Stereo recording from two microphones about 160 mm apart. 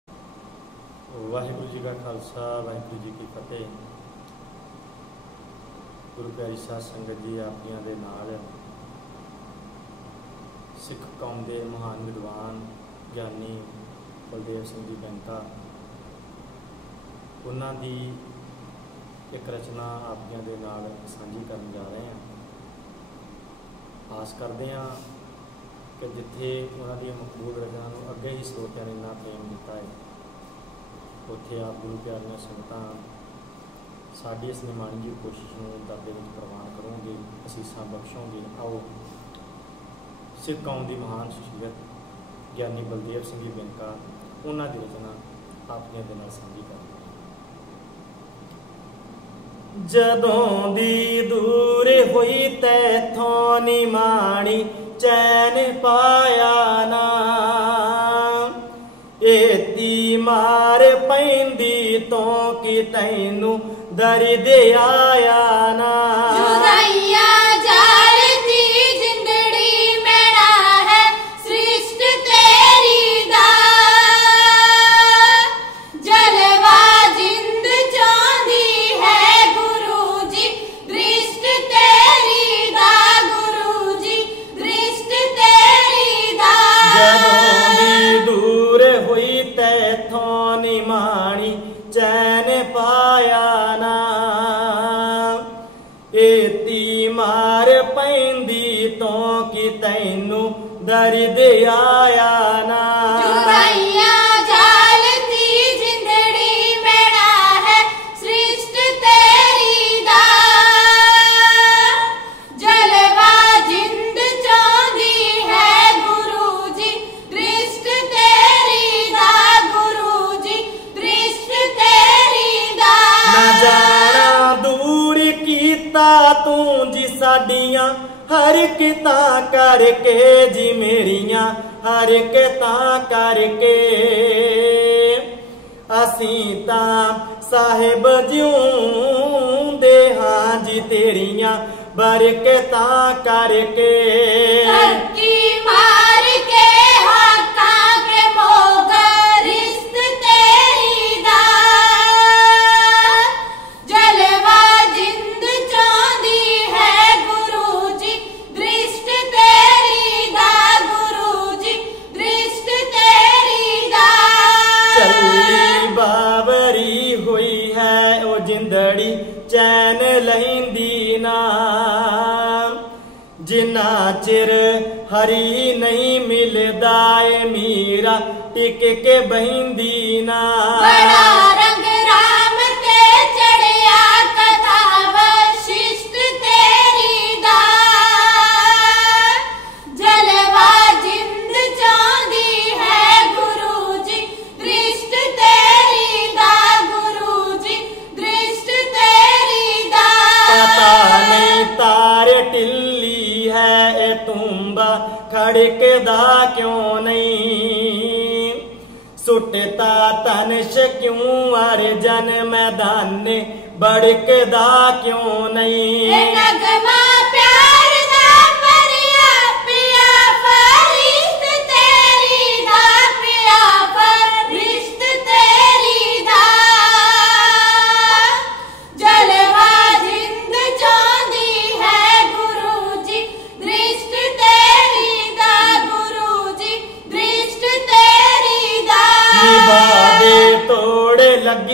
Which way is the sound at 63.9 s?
30° left (ahead or behind).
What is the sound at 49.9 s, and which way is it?
Mantra, 30° left (ahead or behind).